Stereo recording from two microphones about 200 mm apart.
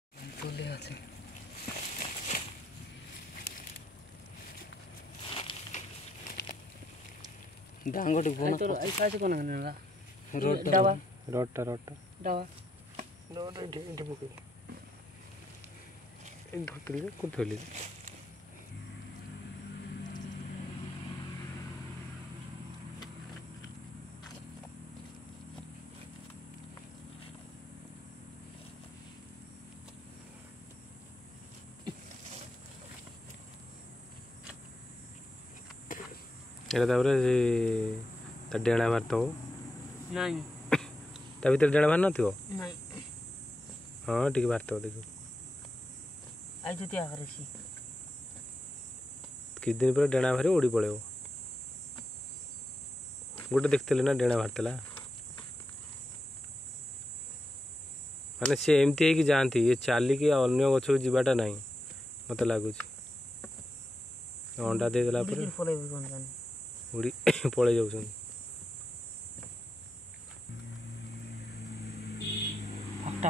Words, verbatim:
চলে আছে। ডাঙ্গটি বোনা তো এই কাছে কোন না রড ডাবা রডটা রডটা ডাবা রড এটি পকে এই ধরতে কোথায় হলি एटा तापर से ता डेणा मारतो नहीं ता भीतर डेणा मार नथियो नहीं हां ठीक मारतो देखो आई जति आकरेसी कि दिन पर डेणा मारे उड़ी पळेओ गोटे देखतेले ना डेणा मारतला माने से एमती है कि जानती ये चाली के अन्य गछ जीवाटा नहीं मते लागुच अंडा दे देला पर उड़ी पड़े जाऊ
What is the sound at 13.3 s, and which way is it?
Speech, 20° right (ahead or behind).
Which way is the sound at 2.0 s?
40° left (ahead or behind).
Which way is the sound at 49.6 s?
5° left (ahead or behind).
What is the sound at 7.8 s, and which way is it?
Speech, 45° left (ahead or behind).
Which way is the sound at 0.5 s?
55° left (ahead or behind).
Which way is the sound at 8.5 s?
40° right (ahead or behind).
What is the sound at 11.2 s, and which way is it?
Speech, 15° right (ahead or behind).